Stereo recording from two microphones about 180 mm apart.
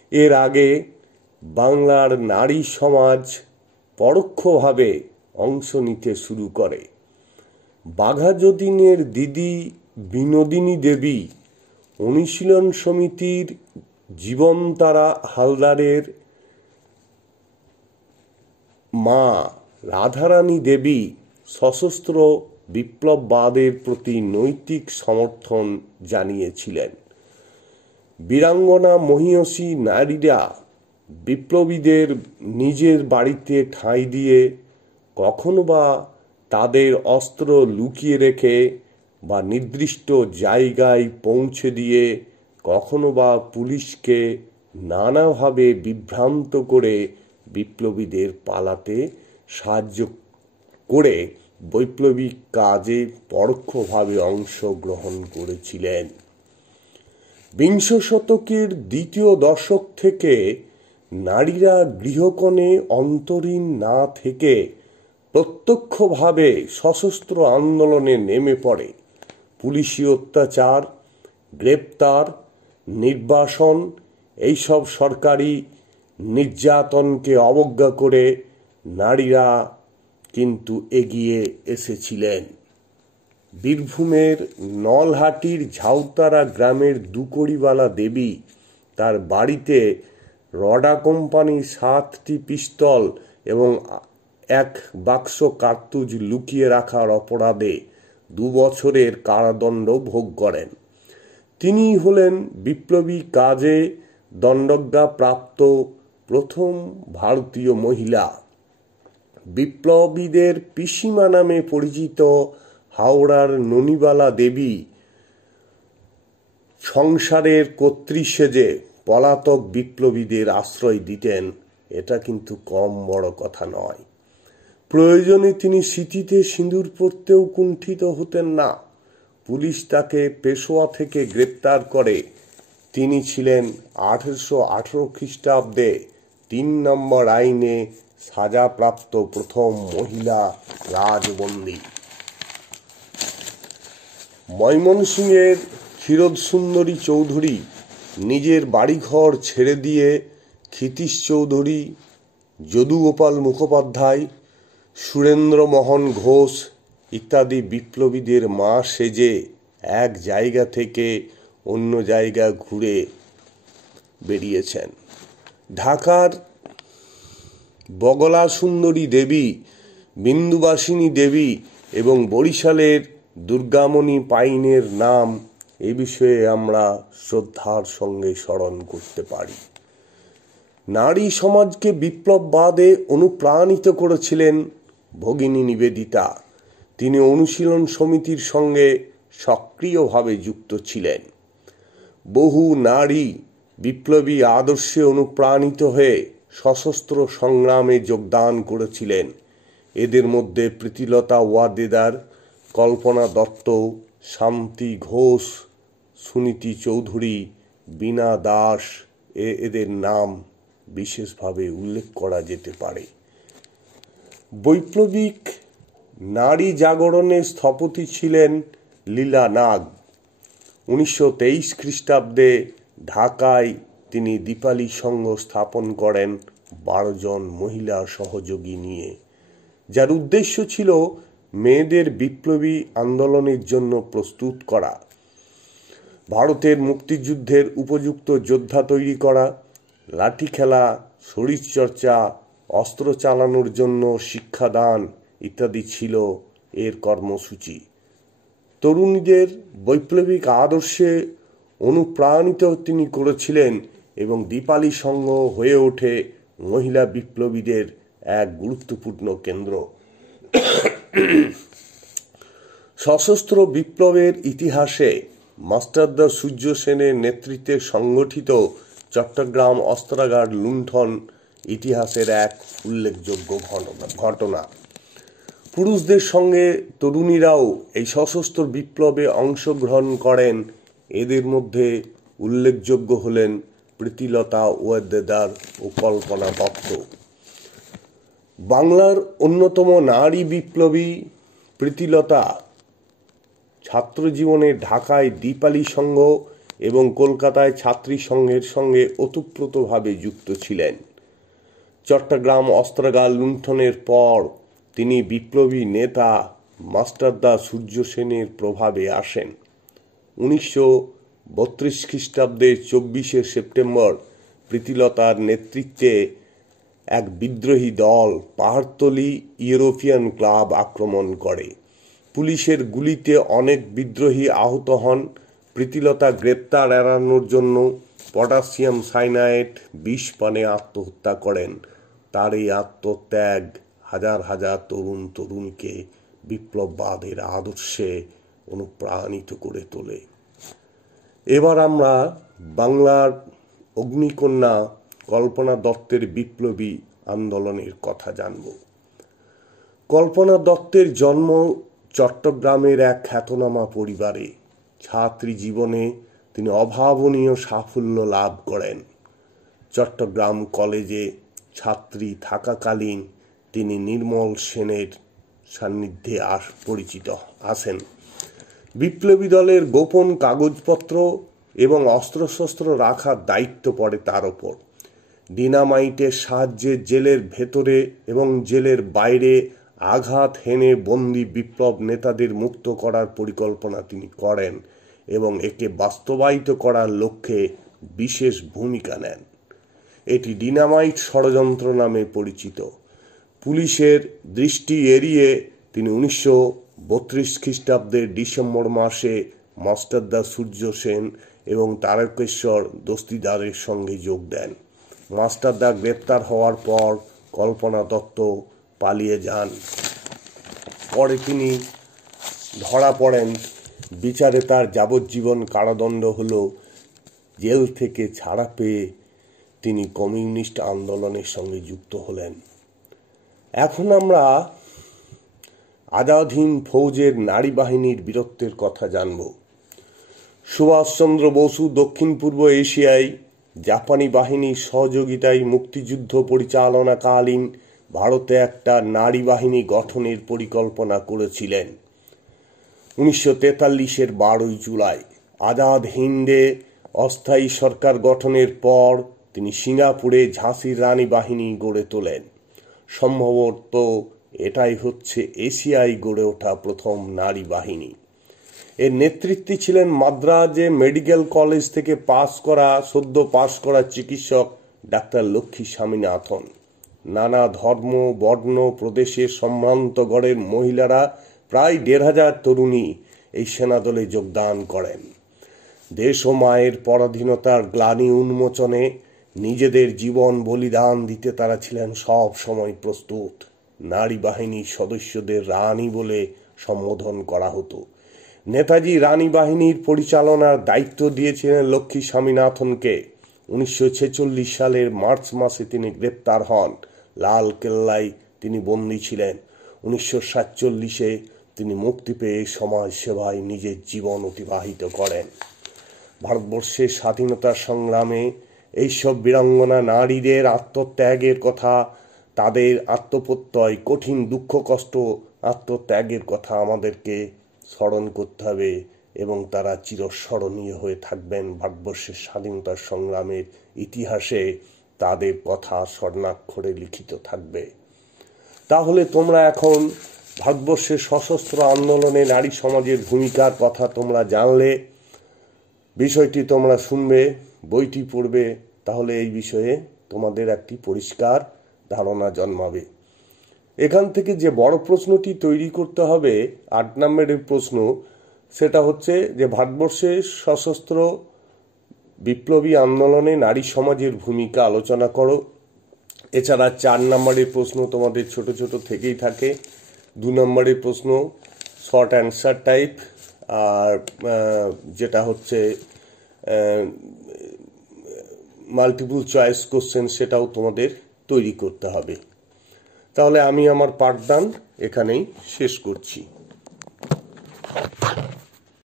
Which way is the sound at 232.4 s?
60° right (ahead or behind).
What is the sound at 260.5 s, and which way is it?
Cough, 45° right (ahead or behind).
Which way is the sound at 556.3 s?
55° right (ahead or behind).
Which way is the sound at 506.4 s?
60° right (ahead or behind).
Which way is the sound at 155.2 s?
40° right (ahead or behind).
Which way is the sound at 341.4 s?
60° right (ahead or behind).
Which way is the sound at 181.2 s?
55° right (ahead or behind).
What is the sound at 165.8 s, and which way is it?
Speech, 60° right (ahead or behind).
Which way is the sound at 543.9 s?
60° right (ahead or behind).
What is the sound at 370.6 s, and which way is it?
Speech, 60° right (ahead or behind).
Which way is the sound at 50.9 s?
60° right (ahead or behind).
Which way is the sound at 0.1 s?
55° right (ahead or behind).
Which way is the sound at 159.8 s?
65° right (ahead or behind).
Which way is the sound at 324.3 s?
55° right (ahead or behind).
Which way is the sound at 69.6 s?
55° right (ahead or behind).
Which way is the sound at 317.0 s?
60° right (ahead or behind).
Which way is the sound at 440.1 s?
55° right (ahead or behind).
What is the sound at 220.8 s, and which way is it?
Speech, 60° right (ahead or behind).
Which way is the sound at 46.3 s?
55° right (ahead or behind).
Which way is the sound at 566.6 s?
60° right (ahead or behind).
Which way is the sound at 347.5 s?
55° right (ahead or behind).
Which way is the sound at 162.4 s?
35° right (ahead or behind).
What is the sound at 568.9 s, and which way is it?
Speech, 60° right (ahead or behind).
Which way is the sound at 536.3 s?
60° right (ahead or behind).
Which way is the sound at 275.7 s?
55° right (ahead or behind).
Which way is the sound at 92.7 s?
55° right (ahead or behind).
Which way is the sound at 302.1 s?
60° right (ahead or behind).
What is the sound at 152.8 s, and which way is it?
Speech, 60° right (ahead or behind).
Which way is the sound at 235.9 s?
60° right (ahead or behind).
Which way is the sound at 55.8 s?
55° right (ahead or behind).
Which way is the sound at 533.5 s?
60° right (ahead or behind).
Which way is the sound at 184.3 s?
45° right (ahead or behind).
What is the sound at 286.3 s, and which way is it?
Speech, 35° right (ahead or behind).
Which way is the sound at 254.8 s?
60° right (ahead or behind).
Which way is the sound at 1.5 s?
55° right (ahead or behind).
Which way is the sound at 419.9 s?
55° right (ahead or behind).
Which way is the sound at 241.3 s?
60° right (ahead or behind).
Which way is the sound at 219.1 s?
60° right (ahead or behind).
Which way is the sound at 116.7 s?
60° right (ahead or behind).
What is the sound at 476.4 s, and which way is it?
Speech, 60° right (ahead or behind).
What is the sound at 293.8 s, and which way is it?
Speech, 60° right (ahead or behind).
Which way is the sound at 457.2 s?
55° right (ahead or behind).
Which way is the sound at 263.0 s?
65° right (ahead or behind).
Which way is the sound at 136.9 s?
50° right (ahead or behind).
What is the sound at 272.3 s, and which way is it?
Speech, 55° right (ahead or behind).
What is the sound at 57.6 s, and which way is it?
A man's voice, 55° right (ahead or behind).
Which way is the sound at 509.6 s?
50° right (ahead or behind).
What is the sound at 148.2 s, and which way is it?
Speech, 40° right (ahead or behind).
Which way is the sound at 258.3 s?
60° right (ahead or behind).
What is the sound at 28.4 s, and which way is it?
Speech, 55° right (ahead or behind).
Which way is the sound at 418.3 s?
55° right (ahead or behind).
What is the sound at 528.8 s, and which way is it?
Speech, 60° right (ahead or behind).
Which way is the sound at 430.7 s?
55° right (ahead or behind).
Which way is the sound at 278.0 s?
55° right (ahead or behind).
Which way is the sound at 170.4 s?
55° right (ahead or behind).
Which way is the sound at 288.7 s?
55° right (ahead or behind).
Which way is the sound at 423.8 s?
55° right (ahead or behind).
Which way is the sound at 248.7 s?
60° right (ahead or behind).